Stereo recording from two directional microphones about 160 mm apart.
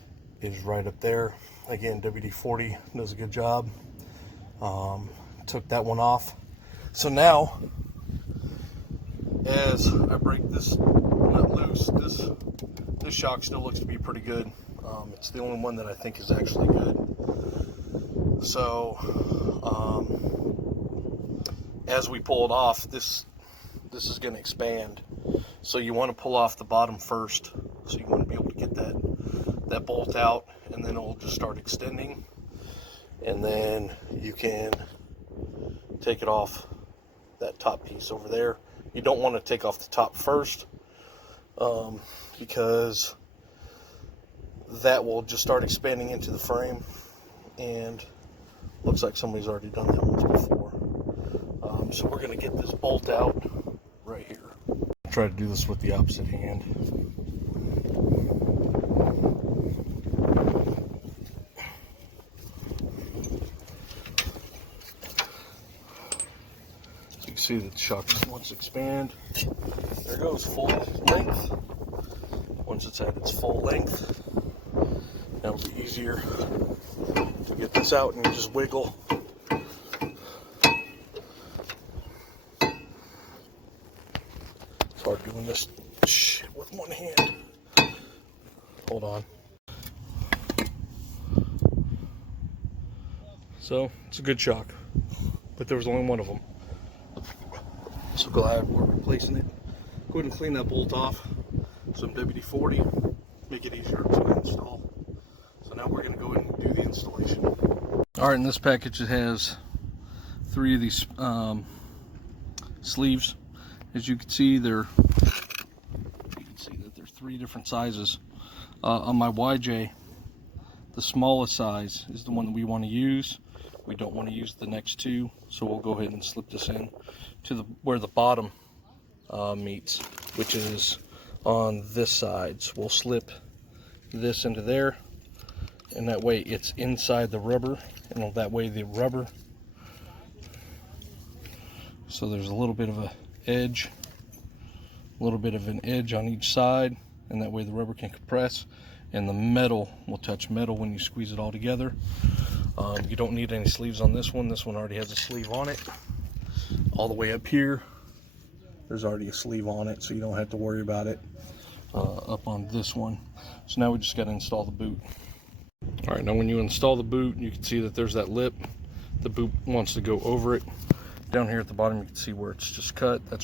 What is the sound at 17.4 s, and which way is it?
Wind noise, 20° right (ahead or behind).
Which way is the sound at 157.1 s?
20° right (ahead or behind).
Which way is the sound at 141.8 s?
Centre (ahead or behind).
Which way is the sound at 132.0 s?
10° right (ahead or behind).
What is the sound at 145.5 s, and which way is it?
A man's voice, centre (ahead or behind).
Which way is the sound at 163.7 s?
Centre (ahead or behind).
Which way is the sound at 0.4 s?
25° right (ahead or behind).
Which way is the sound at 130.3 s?
10° right (ahead or behind).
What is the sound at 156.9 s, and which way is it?
Speech, 35° right (ahead or behind).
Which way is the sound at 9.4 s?
25° right (ahead or behind).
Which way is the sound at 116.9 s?
5° right (ahead or behind).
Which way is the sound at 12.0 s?
15° right (ahead or behind).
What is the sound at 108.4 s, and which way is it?
Speech, 5° right (ahead or behind).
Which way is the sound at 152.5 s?
10° right (ahead or behind).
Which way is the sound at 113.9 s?
5° right (ahead or behind).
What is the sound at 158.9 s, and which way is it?
Speech, 15° right (ahead or behind).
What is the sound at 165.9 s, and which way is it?
Speech, 5° right (ahead or behind).